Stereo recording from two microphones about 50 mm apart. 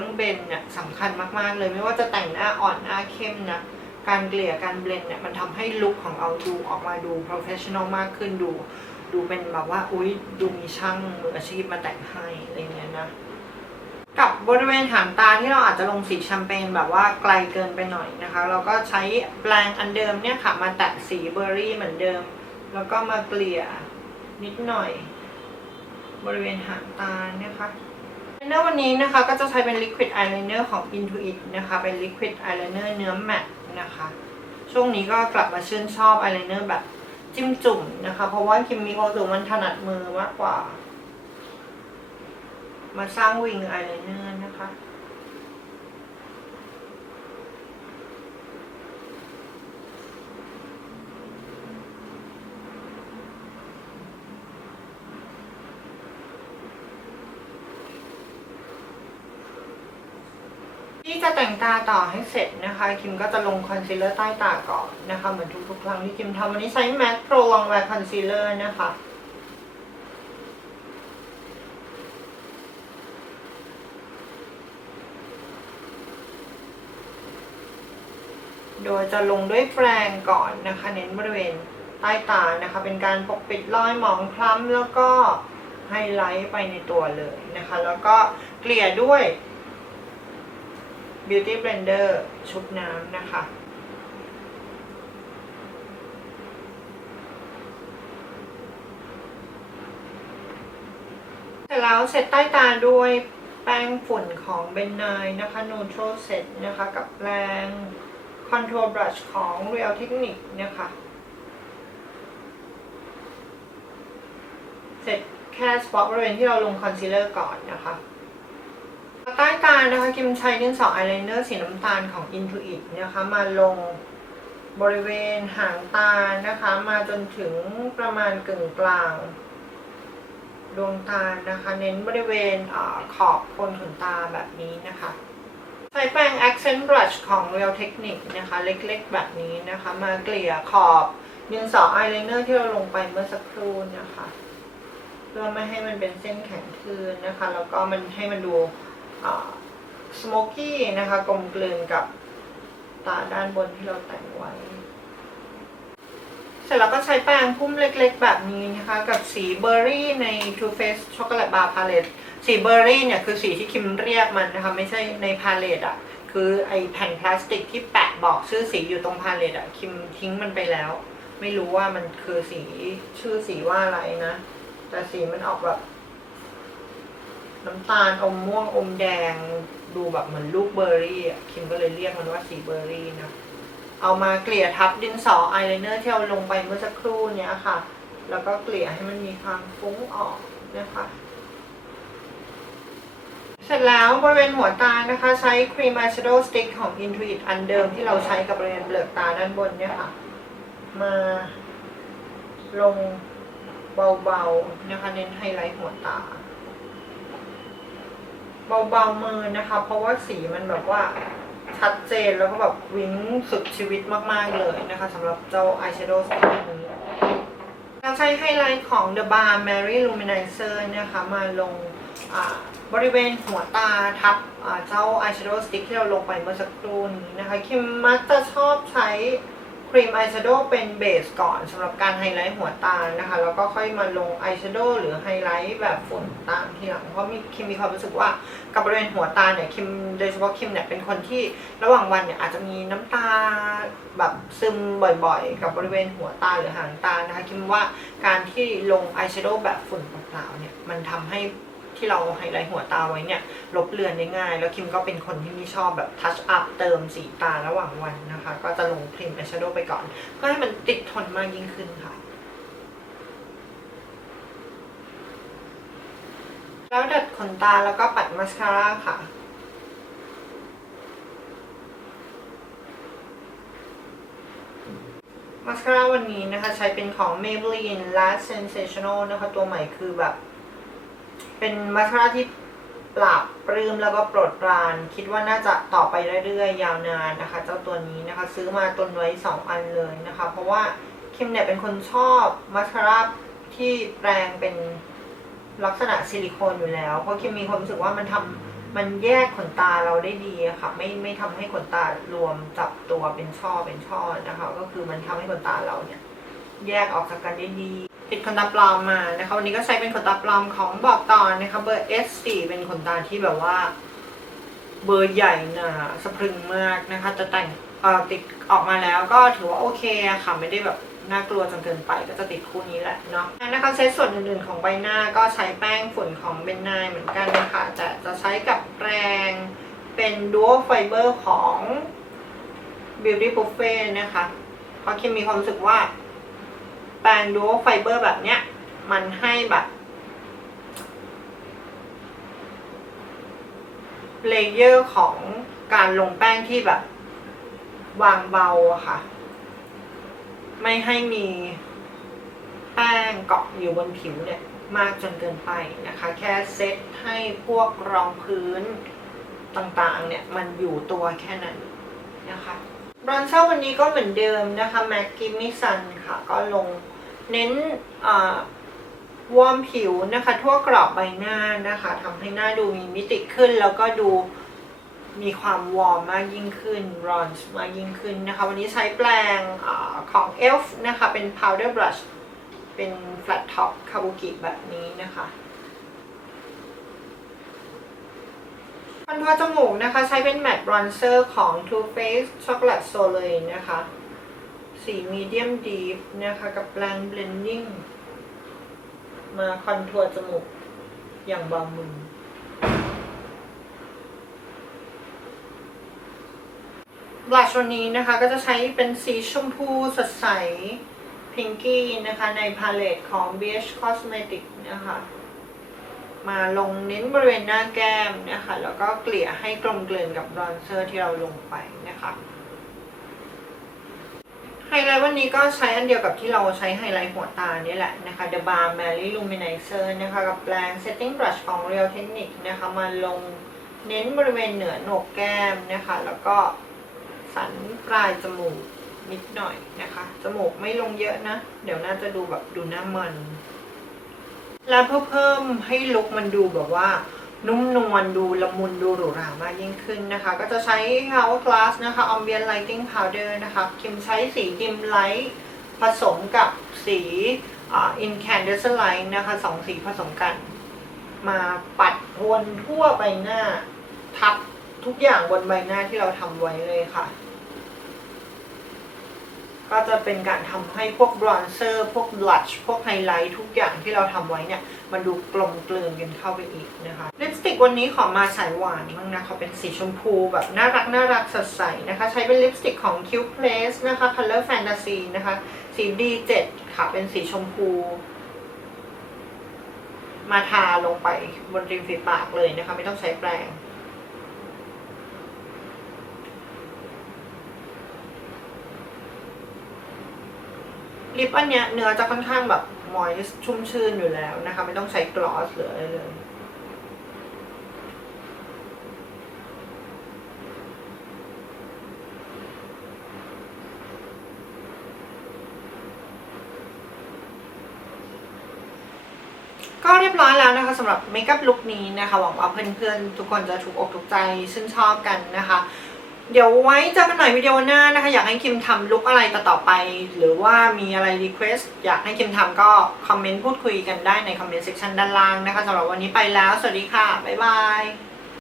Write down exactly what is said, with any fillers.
เบลนเนี่ยสำคัญมากๆเลยไม่ว่าจะแต่งหน้าอ่อนหน้าเข้มนะการเกลี่ยการเบลนเนี่ยมันทำให้ลุคของเราดูออกมาดูโปรเฟชชั่นอลมากขึ้นดูดูเป็นแบบว่าอุ๊ยดูมีช่างมืออาชีพมาแต่งให้อะไรเงี้ยนะกับบริเวณหางตาที่เราอาจจะลงสีแชมเปญแบบว่าไกลเกินไปหน่อยนะคะเราก็ใช้แปรงอันเดิมเนี่ยค่ะมาแตะสีเบอร์รี่เหมือนเดิมแล้วก็มาเกลี่ยนิดหน่อยบริเวณหางตาเนี่ยค่ะไอลายเนอร์วันนี้นะคะก็จะใช้เป็น Liquid Eyeliner ของ Intuit นะคะเป็น Liquid Eyeliner เนื้อแมตต์นะคะช่วงนี้ก็กลับมาชื่นชอบไอลายเนอร์แบบจิ้มจุ่มนะคะเพราะว่าคิมมีความรู้สึกมันถนัดมือมากกว่ามาสร้างวิงไอลายเนอร์นะคะที่จะแต่งตาต่อให้เสร็จนะคะคิมก็จะลงคอนซีลเลอร์ใต้ตาก่อนนะคะเหมือนทุกๆครั้งที่คิมทำวันนี้ใช้ แม็ก Pro Long Wear Concealer นะคะโดยจะลงด้วยแปรงก่อนนะคะเน้นบริเวณใต้ตานะคะเป็นการปกปิดรอยหมองคล้ำแล้วก็ไฮไลท์ไปในตัวเลยนะคะแล้วก็เกลี่ยด้วย Beauty Blender ชุบน้ำนะคะเสร็จแล้วเสร็จใต้ตาด้วยแป้งฝุ่นของ เบน ไนน์ นะคะ Neutral Set นะคะกับแปรง Contour Brush ของ Real Technique นะคะเสร็จแค่สปอตบริเวณที่เราลงคอนซีลเลอร์ก่อนนะคะใต้ตานะคะคิมใช้ดินสออายไลเนอร์สีน้ำตาลของ Intuit นะคะมาลงบริเวณหางตานะคะมาจนถึงประมาณกึ่งกลางดวงตานะคะเน้นบริเวณอขอบโคนขนตาแบบนี้นะคะใช้แปรง Accent Brush ของ Real Technique นะคะเล็กๆแบบนี้นะคะมาเกลี่ยขอบดินสออายไลเนอร์ที่เราลงไปเมื่อสักครู่นะคะเพื่อไม่ให้มันเป็นเส้นแข็งทื่นนะคะแล้วก็มันให้มันดูสโมกี้นะคะกลมกลืนกับตาด้านบนที่เราแต่งไว้เสร็จแล้วก็ใช้แปรงพุ่มเล็กๆแบบนี้นะคะกับสีเบอร์รี่ใน Too Faced Chocolate Bar Palette สีเบอร์รี่เนี่ยคือสีที่คิมเรียกมันนะคะไม่ใช่ในพาเลตอ่ะคือไอแผ่นพลาสติกที่แปะบอกชื่อสีอยู่ตรงพาเลตอ่ะคิมทิ้งมันไปแล้วไม่รู้ว่ามันคือสีชื่อสีว่าอะไรนะแต่สีมันออกแบบน้ำตาลอมม่วงอมแดงดูแบบเหมือนลูกเบอร์รี่อ่ะคิมก็เลยเรียกมันว่าสีเบอร์รี่นะเอามาเกลี่ยทับดินสออายไลเนอร์ที่เราลงไปเมื่อสักครู่เนี้ยค่ะแล้วก็เกลี่ยให้มันมีความฟุ้งออกนะคะเสร็จแล้วบริเวณหัวตานะคะใช้ครีมอายแชโดว์สติ๊กของ Intuit อันเดิมที่เราใช้กับบริเวณเปลือกตาด้านบนเนี่ยค่ะมาลงเบาๆนะคะเน้นไฮไลท์หัวตาเบาๆมือนะคะเพราะว่าสีมันแบบว่าชัดเจนแล้วก็แบบวิ้งสุดชีวิตมากๆเลยนะคะสำหรับเจ้าอายแชโดว์สติ๊กนี้เราใช้ไฮไลท์ของ The Balm Mary Luminizer นะคะมาลงบริเวณหัวตาทับเจ้าอายแชโดว์สติ๊กที่เราลงไปเมื่อสักครู่นี้นะคะคิมมักจะชอบใช้ครีมอายแชโดว์เป็นเบสก่อนสำหรับการไฮไลท์หัวตานะคะแล้วก็ค่อยมาลงอายแชโดว์หรือไฮไลท์แบบฝุ่นตามทีหลังเพราะมีคิมมีความรู้สึกว่ากับบริเวณหัวตาเนี่ยคิมโดยเฉพาะคิมเนี่ยเป็นคนที่ระหว่างวันเนี่ยอาจจะมีน้ำตาแบบซึมบ่อยๆกับบริเวณหัวตาหรือหางตานะคะคิมว่าการที่ลงอายแชโดว์แบบฝุ่นเปล่าๆเนี่ยมันทำให้ที่เราไฮไลท์หัวตาไว้เนี่ยลบเลือนได้ง่ายแล้วคิมก็เป็นคนที่ไม่ชอบแบบทัชอัพเติมสีตาระหว่างวันนะคะก็จะลงครีมอายแชโดว์ไปก่อนเพื่อให้มันติดทนมากยิ่งขึ้นค่ะแล้วดัดขนตาแล้วก็ปัดมาสคาร่าค่ะ มาสคาร่าวันนี้นะคะใช้เป็นของ Maybelline Lash Sensational นะคะตัวใหม่คือแบบเป็นมาสคาร่าที่ปราบปลื้มแล้วก็โปรดปรานคิดว่าน่าจะต่อไปเรื่อยๆยาวนานนะคะเจ้าตัวนี้นะคะซื้อมาตุนไว้สองอันเลยนะคะเพราะว่าคิมเนี่ยเป็นคนชอบมาสคาร่าที่แปลงเป็นลักษณะซิลิโคนอยู่แล้วเพราะคิมมีความรู้สึกว่ามันทำมันแยกขนตาเราได้ดีค่ะไม่ไม่ทำให้ขนตารวมจับตัวเป็นช่อเป็นช่อนะคะก็คือมันทำให้ขนตาเราเนี่ยแยกออกจากกันได้ดีติดขนตาปลอมมานะคะวันนี้ก็ใช้เป็นขนตาปลอมของบอกต่อนะคะเบอร์ เอส สี่ เป็นขนตาที่แบบว่าเบอร์ใหญ่หนาสะพรึงมากนะคะแต่แต่งเอ่อติดออกมาแล้วก็ถือว่าโอเคค่ะไม่ได้แบบน่ากลัวจนเกินไปก็จะติดคู่นี้แหละเนาะนะคะเซตส่วนอื่นๆของใบหน้าก็ใช้แป้งฝุ่นของเบนไนเหมือนกันนะคะแต่จะใช้กับแปรงเป็น Duo Fiber ของ Beauty Buffet นะคะเพราะคิมมีความรู้สึกว่าแปรง Duo Fiber แบบเนี้ยมันให้แบบเลเยอร์ของการลงแป้งที่แบบวางเบาอะค่ะไม่ให้มีแป้งเกาะอยู่บนผิวเนี่ยมากจนเกินไปนะคะแค่เซตให้พวกรองพื้นต่างๆเนี่ยมันอยู่ตัวแค่นั้นนะคะบรอนเซอร์วันนี้ก็เหมือนเดิมนะคะ MAC Give Me Sun ค่ะก็ลงเน้นวอร์มผิวนะคะทั่วกรอบใบหน้านะคะทำให้หน้าดูมีมิติขึ้นแล้วก็ดูมีความวอร์มมากยิ่งขึ้นรอนช์มากยิ่งขึ้นนะคะวันนี้ใช้แปรงอของ เอล เอฟ นะคะเป็น powder brush เป็น flat top kabuki แบบนี้นะคะคอนทัวร์จมูกนะคะใช้เป็น matte bronzer ของ Too Faced Chocolate Soleil นะคะสี medium deep นะคะกับแปรง blending มาคอนทัวร์จมูกอย่างเบามือบลัชวันนี้นะคะก็จะใช้เป็นสีชมพูสดใสพิงกี้นะคะในพาเลตของ บี เอช Cosmetics นะคะมาลงเน้นบริเวณหน้าแก้มนะคะแล้วก็เกลี่ยให้กลมกลืนกับบรอนเซอร์ที่เราลงไปนะคะไฮไลท์วันนี้ก็ใช้อันเดียวกับที่เราใช้ไฮไลท์หัวตานี่แหละนะคะ The Balm Merry Luminizer นะคะกับแปรง Setting Brush ของ Real Techniques นะคะมาลงเน้นบริเวณเหนือโหนกแก้มนะคะแล้วก็สันปลายจมูกนิดหน่อยนะคะจมูกไม่ลงเยอะนะเดี๋ยวน่าจะดูแบบดูหน้ามันแล้วเพื่อเพิ่มให้ลุคมันดูแบบว่านุ่มนวลดูละมุนดูหรูหรามากยิ่งขึ้นนะคะก็จะใช้ Hourglass นะคะ Ambient Lighting Powder นะคะคิมใช้สี Dim Light ผสมกับสี Incandescent Light นะคะสองสีผสมกันมาปัดทวนทั่วใบหน้าทับทุกอย่างบนใบหน้าที่เราทำไว้เลยค่ะก็จะเป็นการทำให้พวกบรอนเซอร์พวกบลัชพวกไฮไลท์ทุกอย่างที่เราทำไว้เนี่ยมันดูกลมกลืนกันเข้าไปอีกนะคะลิปสติกวันนี้ขอมาสายหวานบ้างนะเขาเป็นสีชมพูแบบน่ารักน่ารักสดใสนะคะใช้เป็นลิปสติกของ Cute Place นะคะ Color Fantasy นะคะสี ดี เจ็ด ค่ะเป็นสีชมพูมาทาลงไปบนริมฝีปากเลยนะคะไม่ต้องใช้แปรงลิปอันเนี้ยเนื้อจะค่อนข้างแบบมอยส์ชุ่มชื่นอยู่แล้วนะคะไม่ต้องใช้กลอสหรืออะไรเลยก็เรียบร้อยแล้วนะคะสำหรับเมคอัพลุคนี้นะคะหวังว่าเพื่อนๆทุกคนจะถูกอกถูกใจชื่นชอบกันนะคะเดี๋ยวไว้เจอกันใหม่วิดีโอหน้านะคะอยากให้คิมทำลุคอะไรต่อไปหรือว่ามีอะไรรีเควสต์อยากให้คิมทำก็คอมเมนต์พูดคุยกันได้ในคอมเมนต์เซกชันด้านล่างนะคะสำหรับวันนี้ไปแล้วสวัสดีค่ะบ๊ายบาย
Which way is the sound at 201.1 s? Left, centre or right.
Centre.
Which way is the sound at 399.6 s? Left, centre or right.
Centre.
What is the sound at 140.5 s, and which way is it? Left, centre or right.
Speech, centre.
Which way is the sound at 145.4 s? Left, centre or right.
Centre.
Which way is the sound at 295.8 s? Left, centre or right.
Centre.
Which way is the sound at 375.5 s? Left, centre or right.
Centre.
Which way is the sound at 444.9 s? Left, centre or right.
Centre.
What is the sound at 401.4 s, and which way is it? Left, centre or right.
A woman's voice, centre.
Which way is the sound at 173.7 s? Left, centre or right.
Centre.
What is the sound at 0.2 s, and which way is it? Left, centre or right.
A woman's voice, centre.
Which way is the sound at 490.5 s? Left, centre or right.
Centre.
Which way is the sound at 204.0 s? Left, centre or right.
Centre.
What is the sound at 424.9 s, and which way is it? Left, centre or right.
A woman's voice, centre.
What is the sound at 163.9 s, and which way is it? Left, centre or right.
A woman's voice, centre.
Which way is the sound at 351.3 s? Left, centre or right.
Centre.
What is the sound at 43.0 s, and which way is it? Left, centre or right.
A woman's voice, centre.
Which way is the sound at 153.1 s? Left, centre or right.
Centre.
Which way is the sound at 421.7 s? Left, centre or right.
Centre.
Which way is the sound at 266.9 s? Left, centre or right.
Centre.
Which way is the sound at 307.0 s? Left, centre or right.
Centre.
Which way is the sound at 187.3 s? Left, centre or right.
Centre.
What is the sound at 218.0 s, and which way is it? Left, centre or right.
A woman's voice, centre.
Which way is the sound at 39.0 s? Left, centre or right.
Right.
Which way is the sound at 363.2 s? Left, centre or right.
Centre.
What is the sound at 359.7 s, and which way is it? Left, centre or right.
Speech, centre.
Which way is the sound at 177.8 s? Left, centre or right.
Centre.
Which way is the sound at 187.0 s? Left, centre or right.
Right.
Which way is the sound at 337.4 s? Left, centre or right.
Centre.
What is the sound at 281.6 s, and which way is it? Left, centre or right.
Speech, centre.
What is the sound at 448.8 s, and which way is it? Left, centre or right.
Speech, right.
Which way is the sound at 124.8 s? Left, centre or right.
Centre.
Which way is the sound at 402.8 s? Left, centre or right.
Right.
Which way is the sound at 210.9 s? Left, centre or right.
Centre.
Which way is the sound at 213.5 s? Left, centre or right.
Centre.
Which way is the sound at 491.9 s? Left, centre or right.
Centre.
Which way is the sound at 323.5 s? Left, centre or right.
Centre.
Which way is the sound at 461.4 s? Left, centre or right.
Centre.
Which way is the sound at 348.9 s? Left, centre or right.
Centre.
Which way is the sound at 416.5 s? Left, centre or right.
Centre.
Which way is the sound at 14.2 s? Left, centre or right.
Centre.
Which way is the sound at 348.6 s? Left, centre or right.
Centre.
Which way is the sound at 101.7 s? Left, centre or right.
Centre.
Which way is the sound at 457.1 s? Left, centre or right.
Centre.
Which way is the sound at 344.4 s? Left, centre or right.
Centre.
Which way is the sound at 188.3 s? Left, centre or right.
Centre.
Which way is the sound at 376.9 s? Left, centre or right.
Centre.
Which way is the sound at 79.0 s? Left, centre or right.
Centre.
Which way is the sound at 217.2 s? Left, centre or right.
Centre.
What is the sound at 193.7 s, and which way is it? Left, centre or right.
A woman's voice, centre.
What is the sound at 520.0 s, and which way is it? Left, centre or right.
A woman's voice, centre.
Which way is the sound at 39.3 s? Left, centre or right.
Centre.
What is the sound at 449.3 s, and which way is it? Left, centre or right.
A woman's voice, centre.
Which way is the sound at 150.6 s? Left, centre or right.
Centre.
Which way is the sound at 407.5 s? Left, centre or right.
Centre.